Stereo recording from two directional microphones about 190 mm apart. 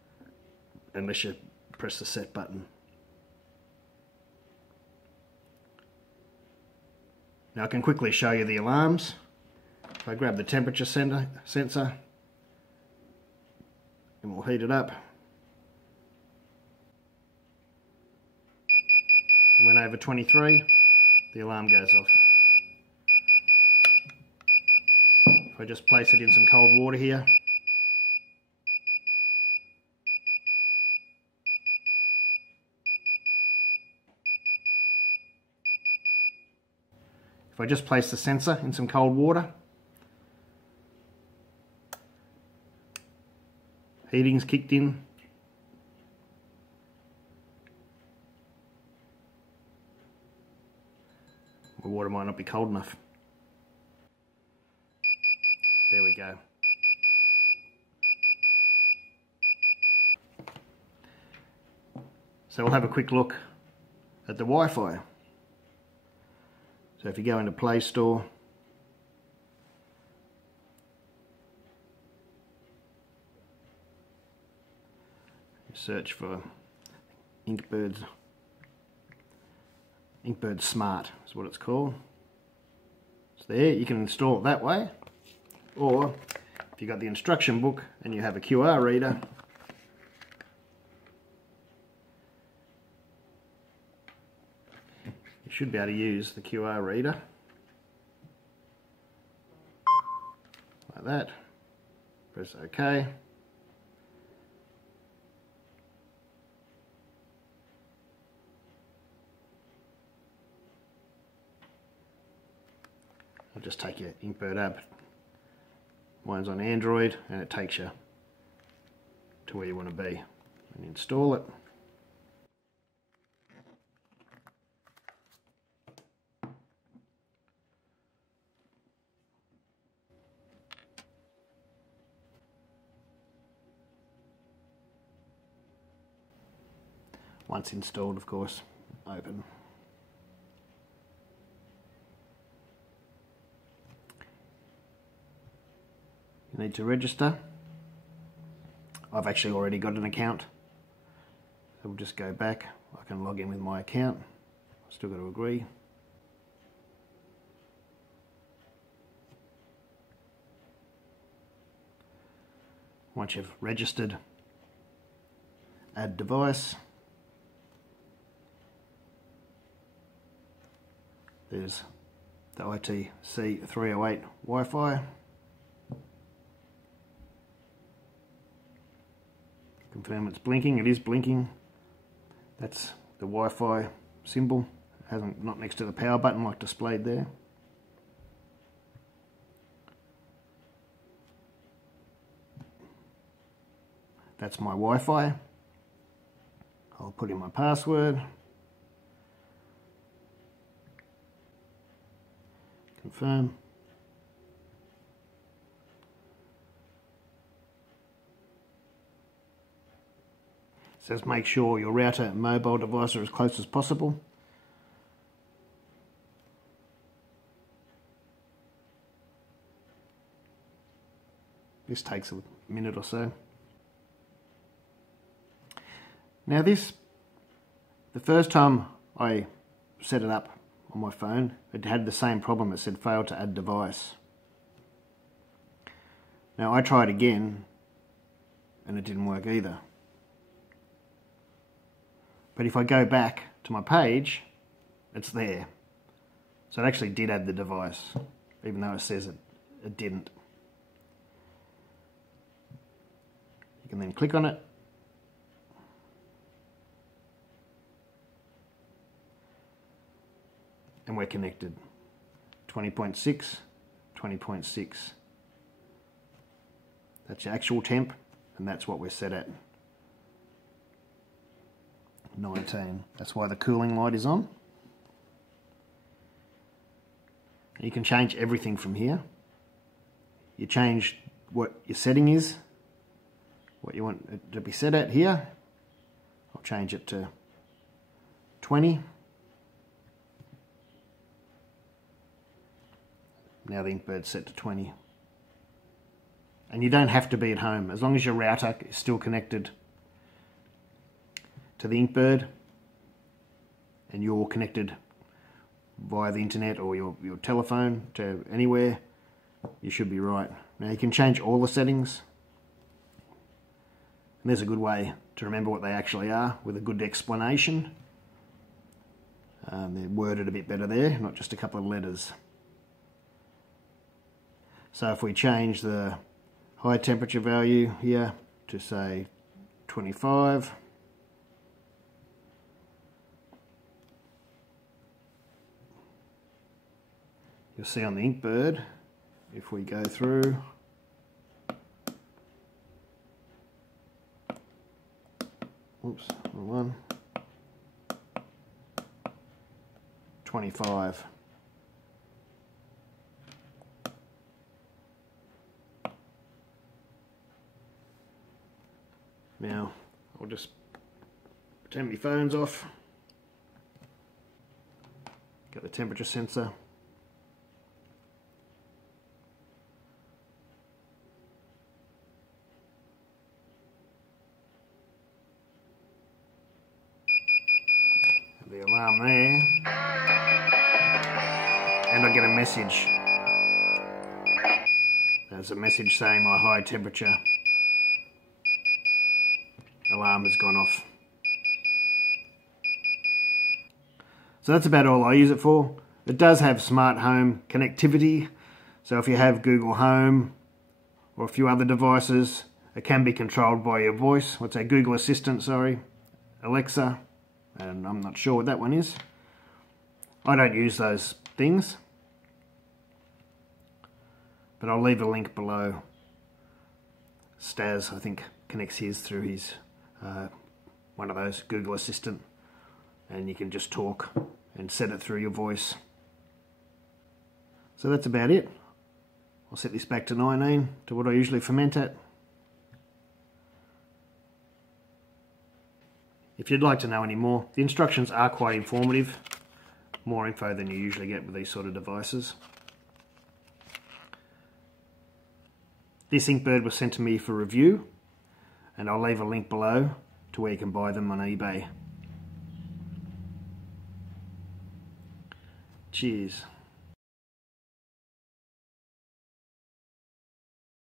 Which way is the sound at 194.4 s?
10° right (ahead or behind).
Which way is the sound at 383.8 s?
5° right (ahead or behind).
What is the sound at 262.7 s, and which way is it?
Speech, 15° right (ahead or behind).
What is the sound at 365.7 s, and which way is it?
Speech, 15° right (ahead or behind).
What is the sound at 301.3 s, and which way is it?
Computer keyboard, 15° right (ahead or behind).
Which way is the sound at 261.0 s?
10° right (ahead or behind).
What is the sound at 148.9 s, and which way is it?
Speech, 10° right (ahead or behind).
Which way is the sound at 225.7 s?
10° right (ahead or behind).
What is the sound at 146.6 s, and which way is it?
Speech, 10° right (ahead or behind).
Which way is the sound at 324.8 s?
10° right (ahead or behind).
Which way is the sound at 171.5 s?
10° right (ahead or behind).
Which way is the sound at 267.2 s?
15° right (ahead or behind).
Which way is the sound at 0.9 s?
5° right (ahead or behind).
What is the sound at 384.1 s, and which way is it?
Music, 10° left (ahead or behind).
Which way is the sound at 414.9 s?
10° right (ahead or behind).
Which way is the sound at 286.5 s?
15° right (ahead or behind).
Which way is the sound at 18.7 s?
15° right (ahead or behind).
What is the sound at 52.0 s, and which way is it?
Speech, 10° right (ahead or behind).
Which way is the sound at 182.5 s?
10° right (ahead or behind).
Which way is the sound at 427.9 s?
10° right (ahead or behind).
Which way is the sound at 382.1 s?
10° right (ahead or behind).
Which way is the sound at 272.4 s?
20° right (ahead or behind).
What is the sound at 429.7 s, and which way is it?
Speech, 10° right (ahead or behind).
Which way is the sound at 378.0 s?
10° right (ahead or behind).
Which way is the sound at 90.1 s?
Centre (ahead or behind).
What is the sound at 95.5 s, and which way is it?
Speech, 10° right (ahead or behind).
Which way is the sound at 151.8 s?
10° right (ahead or behind).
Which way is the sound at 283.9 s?
15° right (ahead or behind).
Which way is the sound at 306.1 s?
10° right (ahead or behind).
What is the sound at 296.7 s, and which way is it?
Speech, 10° right (ahead or behind).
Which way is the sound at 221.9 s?
15° right (ahead or behind).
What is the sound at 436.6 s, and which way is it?
Speech, 10° right (ahead or behind).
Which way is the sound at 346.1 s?
15° right (ahead or behind).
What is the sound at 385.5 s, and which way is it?
Speech, 10° right (ahead or behind).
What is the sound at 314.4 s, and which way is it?
Speech, 10° right (ahead or behind).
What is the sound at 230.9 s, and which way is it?
Speech, 10° right (ahead or behind).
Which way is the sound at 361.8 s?
10° right (ahead or behind).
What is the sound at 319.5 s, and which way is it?
Speech, 15° right (ahead or behind).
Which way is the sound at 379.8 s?
5° left (ahead or behind).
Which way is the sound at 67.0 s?
10° right (ahead or behind).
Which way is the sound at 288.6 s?
15° right (ahead or behind).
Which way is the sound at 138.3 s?
15° right (ahead or behind).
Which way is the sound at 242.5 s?
15° right (ahead or behind).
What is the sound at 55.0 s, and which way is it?
Alarm, 15° right (ahead or behind).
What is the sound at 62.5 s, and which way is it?
Speech, 10° right (ahead or behind).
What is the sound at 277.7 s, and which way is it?
Speech, 10° right (ahead or behind).